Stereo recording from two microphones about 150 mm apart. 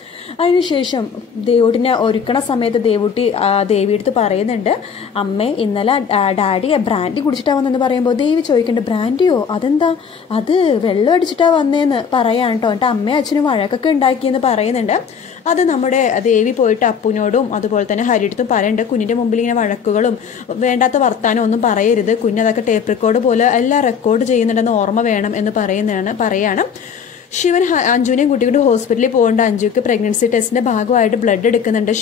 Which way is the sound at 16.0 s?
55° left (ahead or behind).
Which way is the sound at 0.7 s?
30° left (ahead or behind).